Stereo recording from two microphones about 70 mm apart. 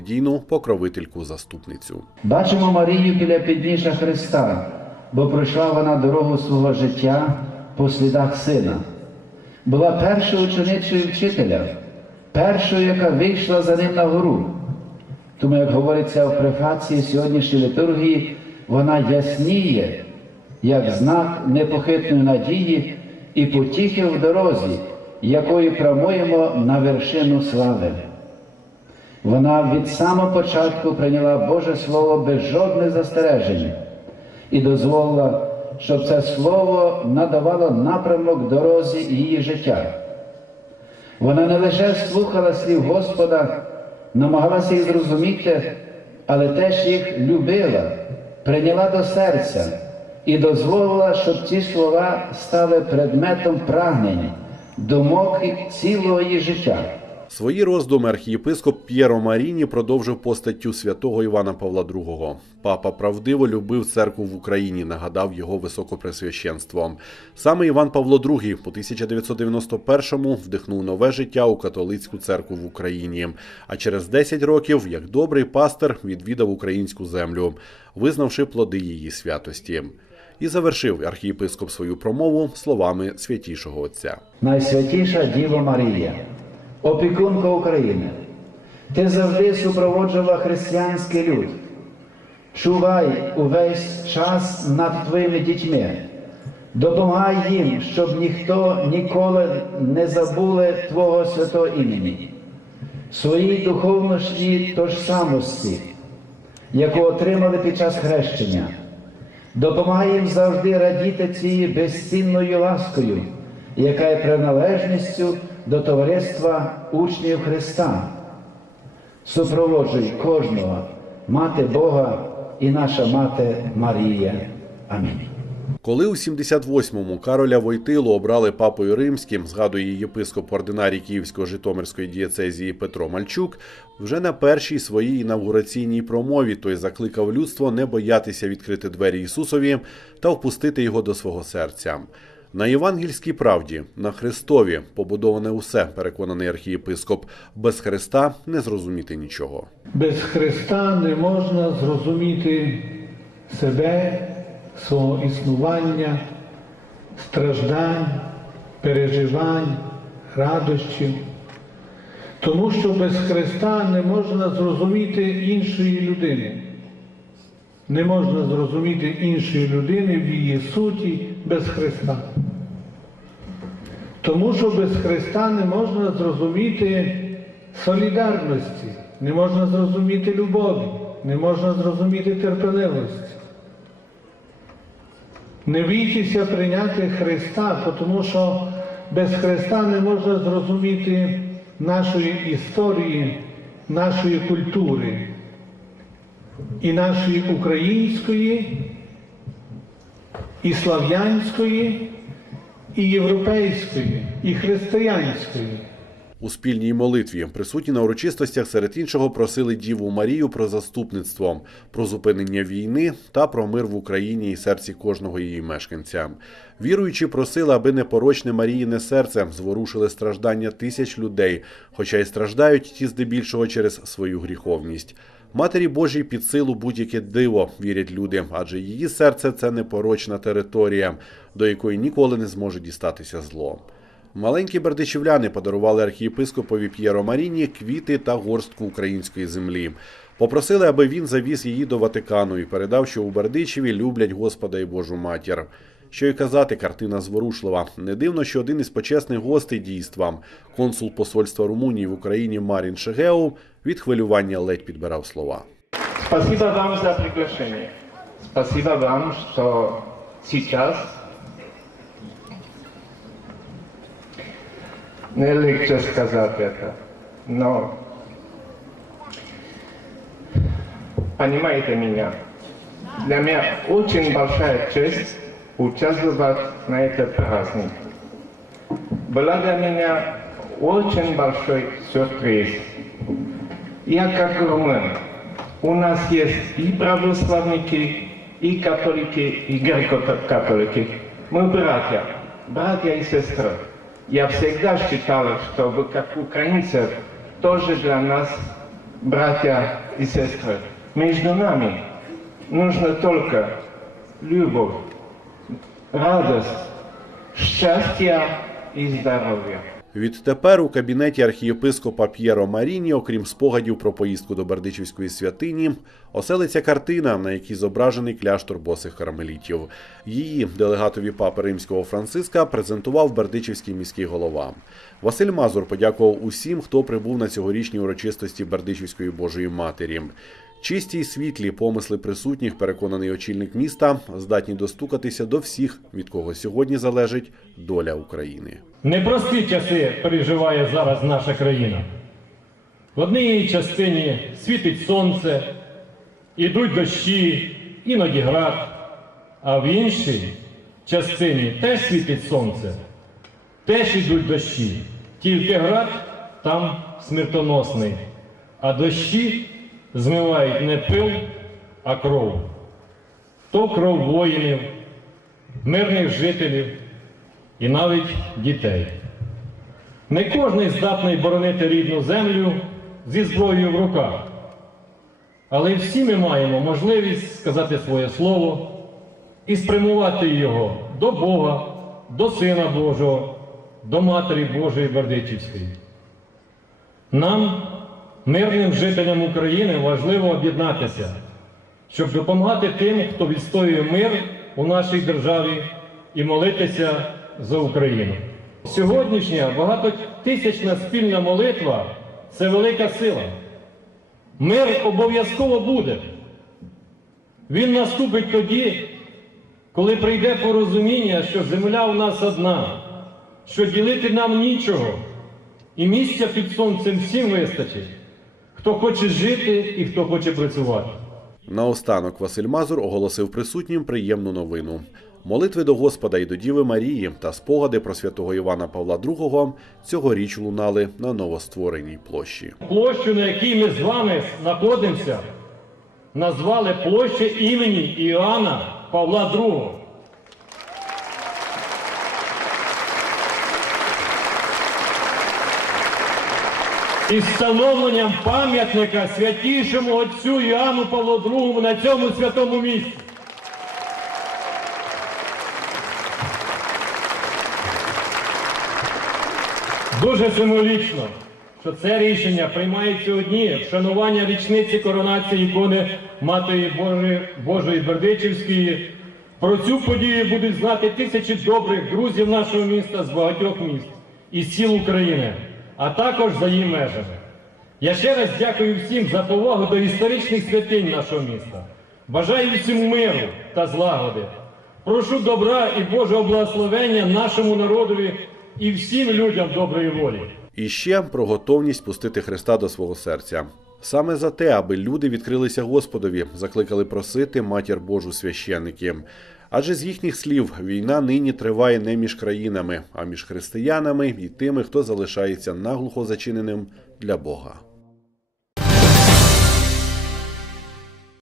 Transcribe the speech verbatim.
Дійну покровительку-заступницю. Бачимо Марію біля підніжжя Христа, бо пройшла вона дорогу свого життя по слідах Сина. Була першою ученицею вчителя, першою, яка вийшла за ним на гору. Тому, як говориться в префації сьогоднішньої літургії, вона ясніє, як знак непохитної надії і потіхи в дорозі, якою прямуємо на вершину слави. Вона від самого початку прийняла Боже Слово без жодних застережень і дозволила, щоб це Слово надавало напрямок дорозі її життя. Вона не лише слухала слів Господа, намагалася їх зрозуміти, але теж їх любила, прийняла до серця і дозволила, щоб ці слова стали предметом прагнень, думок цілого її життя. Свої роздуми архієпископ П'єро Маріні продовжив постаттю святого Івана Павла другого. Папа правдиво любив церкву в Україні, нагадав його високопресвященство. Саме Іван Павло другий по тисяча дев'ятсот дев'яносто першому вдихнув нове життя у католицьку церкву в Україні. А через десять років, як добрий пастир, відвідав українську землю, визнавши плоди її святості. І завершив архієпископ свою промову словами святішого отця. Найсвятіша Діво Марія, опікунка України, ти завжди супроводжувала християнський люд. Чувай увесь час над твоїми дітьми. Допомагай їм, щоб ніхто ніколи не забули твого святого імені. Своїй духовності тожсамості, яку отримали під час хрещення. Допомагай їм завжди радіти цією безцінною ласкою, яка є приналежністю до товариства учнів Христа. Супроводжуй кожного, Мати Бога і наша Мати Марія. Амінь. Коли у сімдесят восьмому Кароля Войтилу обрали папою римським, згадує єпископ ординарій Київсько-Житомирської дієцезії Петро Мальчук, вже на першій своїй інавгураційній промові той закликав людство не боятися відкрити двері Ісусові та впустити його до свого серця. На євангельській правді, на Христові побудоване усе, переконаний архієпископ. Без Христа не зрозуміти нічого. Без Христа не можна зрозуміти себе, свого існування, страждань, переживань, радощів. Тому що без Христа не можна зрозуміти іншої людини. Не можна зрозуміти іншої людини в її суті без Христа. Тому що без Христа не можна зрозуміти солідарності, не можна зрозуміти любові, не можна зрозуміти терпеливості. Не бійтеся прийняти Христа, тому що без Христа не можна зрозуміти нашої історії, нашої культури. І нашої української, і слав'янської, і європейської, і християнської. У спільній молитві присутні на урочистостях серед іншого просили Діву Марію про заступництво, про зупинення війни та про мир в Україні і серці кожного її мешканця. Віруючі просили, аби непорочне Маріїне серце зворушили страждання тисяч людей, хоча й страждають ті здебільшого через свою гріховність. Матері Божій під силу будь-яке диво, вірять люди, адже її серце – це непорочна територія, до якої ніколи не зможе дістатися зло. Маленькі бердичівляни подарували архієпископові П'єро Маріні квіти та горстку української землі. Попросили, аби він завіз її до Ватикану і передав, що у Бердичеві люблять Господа і Божу Матір. Що й казати, картина зворушлива. Не дивно, що один із почесних гостей дійства, консул посольства Румунії в Україні Марін Шегеу, від хвилювання ледь підбирав слова. Спасибо вам за приглашення. Спасибо вам, що зараз Не легче сказати це, но понимаете меня. Для меня очень большая честь участвовать на этот праздник. Была для меня очень большой сюрприз. Я как румын. У нас есть и православники, и католики, и греко-католики. Мы братья, братья и сестры. Я всегда считала, что вы, как украинцы, тоже для нас братья и сестры. Между нами нужно только любовь, радость, счастье и здоровье. Відтепер у кабінеті архієпископа П'єро Маріні, окрім спогадів про поїздку до Бердичівської святині, оселиться картина, на якій зображений кляштор босих кармелітів. Її делегатові папи Римського Франциска презентував бердичівський міський голова. Василь Мазур подякував усім, хто прибув на цьогорічній урочистості Бердичівської Божої Матері. Чисті й світлі помисли присутніх, переконаний очільник міста, здатні достукатися до всіх, від кого сьогодні залежить доля України. Непрості часи переживає зараз наша країна. В одній частині світить сонце, ідуть дощі, іноді град, а в іншій частині теж світить сонце, теж ідуть дощі. Тільки град там смертоносний, а дощі змивають не пил, а кров. То кров воїнів, мирних жителів і навіть дітей. Не кожен здатний боронити рідну землю зі зброєю в руках. Але всі ми маємо можливість сказати своє слово і спрямувати його до Бога, до Сина Божого, до Матері Божої Бердичівської. Нам, мирним жителям України, важливо об'єднатися, щоб допомагати тим, хто відстоює мир у нашій державі, і молитися за Україну. Сьогоднішня багатотисячна спільна молитва – це велика сила. Мир обов'язково буде. Він наступить тоді, коли прийде порозуміння, що земля у нас одна, що ділити нам нічого, і місця під сонцем всім вистачить, хто хоче жити і хто хоче працювати. Наостанок Василь Мазур оголосив присутнім приємну новину. Молитви до Господа і до Діви Марії та спогади про святого Івана Павла другого цьогоріч лунали на новоствореній площі. Площу, на якій ми з вами знаходимося, назвали площа імені Іоанна Павла другого. І встановленням пам'ятника святішому отцю Іоанну Павлу другому на цьому святому місці. Дуже символічно, що це рішення приймають сьогодні вшанування річниці коронації ікони Матері Божої, Божої Бердичівської. Про цю подію будуть знати тисячі добрих друзів нашого міста з багатьох міст і сіл України, а також за її межами. Я ще раз дякую всім за повагу до історичних святинь нашого міста. Бажаю всім миру та злагоди. Прошу добра і Божого благословення нашому народові і всім людям доброї волі. І ще про готовність пустити Христа до свого серця. Саме за те, аби люди відкрилися Господові, закликали просити Матір Божу священники. Адже з їхніх слів, війна нині триває не між країнами, а між християнами і тими, хто залишається наглухо зачиненим для Бога.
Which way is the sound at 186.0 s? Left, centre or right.
Right.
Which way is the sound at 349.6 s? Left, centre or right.
Right.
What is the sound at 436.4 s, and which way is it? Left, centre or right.
A man's voice, right.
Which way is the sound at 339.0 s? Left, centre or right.
Right.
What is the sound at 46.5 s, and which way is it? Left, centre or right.
A man's voice, right.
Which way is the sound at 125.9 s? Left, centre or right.
Centre.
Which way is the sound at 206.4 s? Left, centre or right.
Centre.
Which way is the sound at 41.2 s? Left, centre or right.
Right.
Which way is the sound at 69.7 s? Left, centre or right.
Centre.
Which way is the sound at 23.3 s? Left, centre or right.
Right.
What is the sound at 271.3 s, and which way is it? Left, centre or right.
A man's voice, right.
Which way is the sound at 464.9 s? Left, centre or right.
Right.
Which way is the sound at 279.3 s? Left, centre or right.
Right.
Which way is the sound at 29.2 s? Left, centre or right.
Right.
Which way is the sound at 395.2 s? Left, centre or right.
Right.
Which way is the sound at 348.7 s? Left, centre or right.
Right.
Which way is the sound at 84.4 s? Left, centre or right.
Right.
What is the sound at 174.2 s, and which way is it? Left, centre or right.
A man's voice, right.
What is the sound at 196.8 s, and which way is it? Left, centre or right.
A man's voice, right.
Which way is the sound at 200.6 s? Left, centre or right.
Right.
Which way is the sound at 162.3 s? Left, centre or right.
Right.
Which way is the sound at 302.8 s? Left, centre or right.
Right.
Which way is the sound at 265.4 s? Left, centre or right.
Right.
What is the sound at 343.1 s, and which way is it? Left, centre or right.
A man's voice, right.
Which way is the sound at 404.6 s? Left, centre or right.
Right.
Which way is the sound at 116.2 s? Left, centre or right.
Right.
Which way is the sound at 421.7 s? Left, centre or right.
Centre.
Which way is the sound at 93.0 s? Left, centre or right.
Right.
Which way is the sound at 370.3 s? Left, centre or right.
Right.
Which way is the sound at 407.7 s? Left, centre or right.
Right.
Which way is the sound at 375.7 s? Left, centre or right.
Right.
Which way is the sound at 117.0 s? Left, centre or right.
Right.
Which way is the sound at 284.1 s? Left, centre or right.
Right.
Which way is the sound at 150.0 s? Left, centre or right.
Right.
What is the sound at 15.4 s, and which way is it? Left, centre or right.
A man's voice, right.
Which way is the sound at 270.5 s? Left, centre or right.
Right.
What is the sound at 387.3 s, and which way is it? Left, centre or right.
A man's voice, right.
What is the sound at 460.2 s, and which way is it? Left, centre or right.
A man's voice, right.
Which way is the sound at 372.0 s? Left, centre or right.
Right.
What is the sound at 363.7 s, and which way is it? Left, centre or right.
A man's voice, right.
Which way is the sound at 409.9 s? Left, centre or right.
Right.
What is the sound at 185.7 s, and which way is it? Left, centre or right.
A man's voice, right.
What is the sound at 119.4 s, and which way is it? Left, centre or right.
A man's voice, right.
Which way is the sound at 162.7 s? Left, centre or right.
Right.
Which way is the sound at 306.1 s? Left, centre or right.
Right.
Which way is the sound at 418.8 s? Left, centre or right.
Right.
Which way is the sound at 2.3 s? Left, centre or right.
Right.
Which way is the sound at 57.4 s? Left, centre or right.
Centre.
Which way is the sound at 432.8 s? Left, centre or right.
Right.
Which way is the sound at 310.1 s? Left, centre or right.
Centre.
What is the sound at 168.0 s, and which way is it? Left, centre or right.
A man's voice, right.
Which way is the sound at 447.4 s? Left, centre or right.
Right.